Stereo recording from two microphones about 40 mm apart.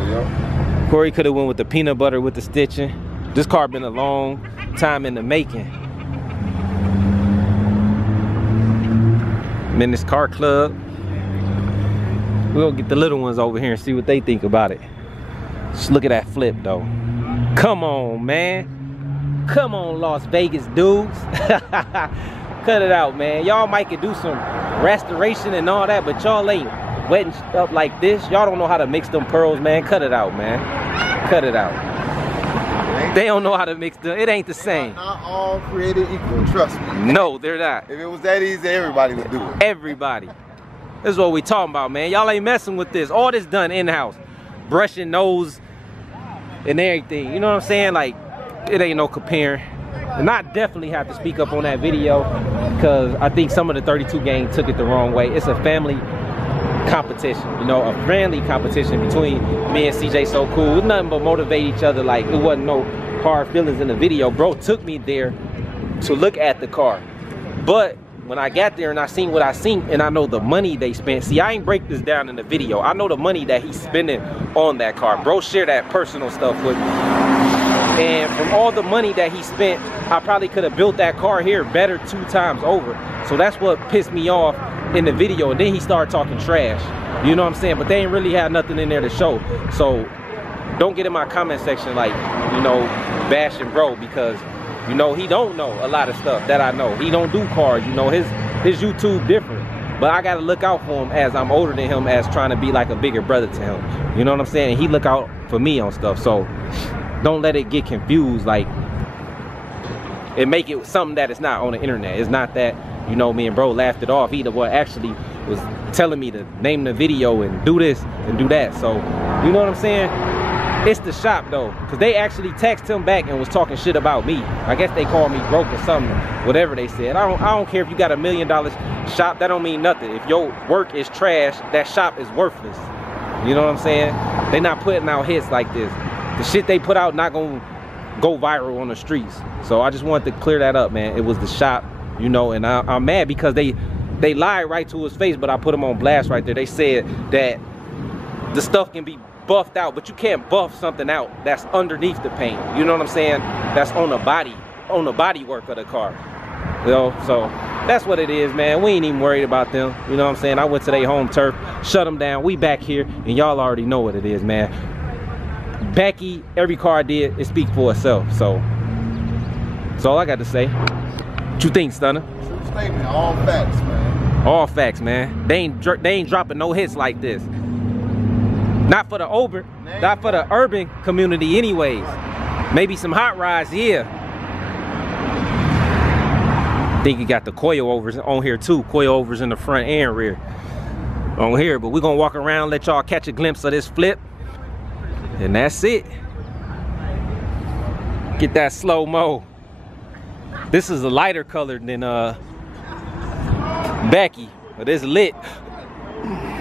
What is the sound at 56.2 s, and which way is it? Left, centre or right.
Vehicle, left.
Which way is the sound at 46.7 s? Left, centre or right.
Right.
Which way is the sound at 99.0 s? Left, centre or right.
Centre.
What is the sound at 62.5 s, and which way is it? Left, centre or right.
Speech, left.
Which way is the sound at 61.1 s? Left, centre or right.
Left.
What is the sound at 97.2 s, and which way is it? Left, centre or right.
Speech, left.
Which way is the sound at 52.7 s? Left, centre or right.
Centre.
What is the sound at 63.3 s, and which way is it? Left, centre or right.
Speech, left.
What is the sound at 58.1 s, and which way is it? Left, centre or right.
Speech, centre.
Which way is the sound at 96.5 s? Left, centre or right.
Centre.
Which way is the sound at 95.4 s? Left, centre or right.
Left.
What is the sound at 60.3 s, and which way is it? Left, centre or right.
Speech, left.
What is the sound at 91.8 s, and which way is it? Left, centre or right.
Speech, centre.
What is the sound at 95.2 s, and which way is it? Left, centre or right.
Speech, centre.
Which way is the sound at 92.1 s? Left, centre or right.
Left.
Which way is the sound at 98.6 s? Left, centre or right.
Left.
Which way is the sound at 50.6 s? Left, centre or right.
Centre.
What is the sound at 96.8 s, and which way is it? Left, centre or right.
Speech, left.